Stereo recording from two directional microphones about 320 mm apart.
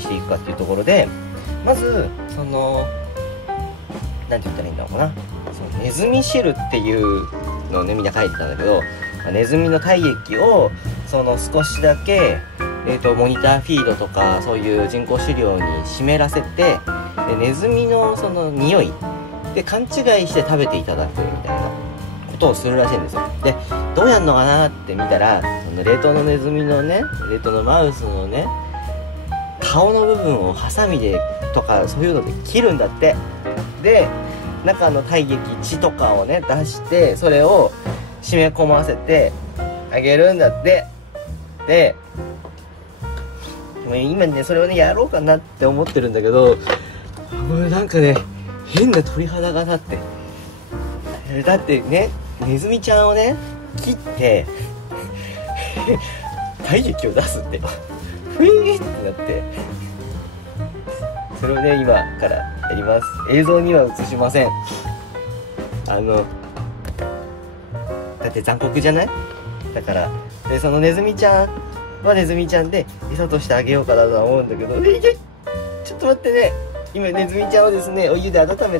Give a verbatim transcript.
していくかっていうところで、まずそのなんて言ったらいいんだろうかな、そのネズミ汁っていうのをねみんな書いてたんだけど、ネズミの体液をその少しだけ、えーと、モニターフィードとかそういう人工飼料に湿らせて、でネズミのその匂いで勘違いして食べていただくみたいなことをするらしいんですよ。でどうやんのかなって見たら、その冷凍のネズミのね、冷凍のマウスのね顔の部分をハサミでとかそういうので切るんだって。で中の体液、血とかをね出して、それを締め込ませてあげるんだって。で今ねそれをねやろうかなって思ってるんだけど、もうなんかね変な鳥肌が立って、だってねネズミちゃんをね切って体液を出すってふいーってなって、それをね今からやります。映像には映しません。あのだって残酷じゃない？だからでそのネズミちゃんはネズミちゃんで餌としてあげようかなとは思うんだけど、えいちょっと待ってね、今ネズミちゃんをですねお湯で温め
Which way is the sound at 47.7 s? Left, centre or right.
Centre.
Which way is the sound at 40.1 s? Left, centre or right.
Left.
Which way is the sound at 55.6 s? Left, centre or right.
Left.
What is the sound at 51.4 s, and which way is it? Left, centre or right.
Speech, left.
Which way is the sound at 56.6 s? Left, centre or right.
Left.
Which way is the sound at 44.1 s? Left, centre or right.
Left.